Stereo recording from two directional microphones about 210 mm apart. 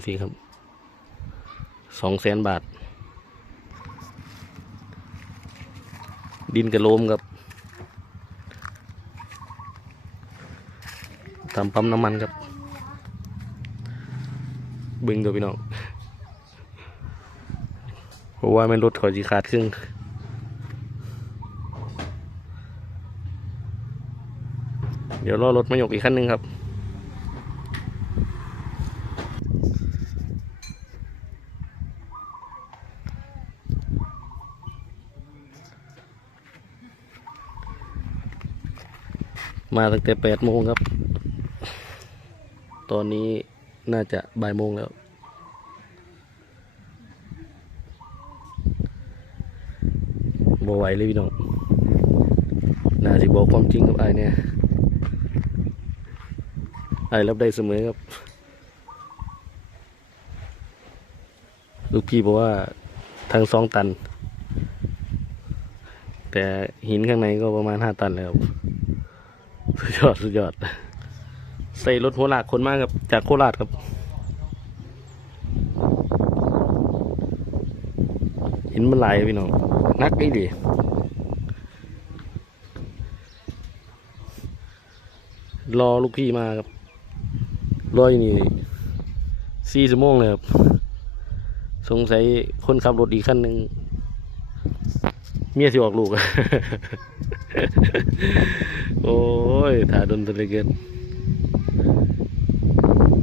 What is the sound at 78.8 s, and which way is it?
Speech, 10° left (ahead or behind).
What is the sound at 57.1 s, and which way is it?
Speech, 5° left (ahead or behind).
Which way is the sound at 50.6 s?
10° left (ahead or behind).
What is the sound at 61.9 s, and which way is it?
Speech, 20° left (ahead or behind).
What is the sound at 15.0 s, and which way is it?
Speech, centre (ahead or behind).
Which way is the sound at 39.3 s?
20° left (ahead or behind).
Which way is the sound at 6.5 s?
5° left (ahead or behind).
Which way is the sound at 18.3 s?
10° left (ahead or behind).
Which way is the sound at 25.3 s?
5° left (ahead or behind).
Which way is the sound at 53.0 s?
10° left (ahead or behind).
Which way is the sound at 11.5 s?
Centre (ahead or behind).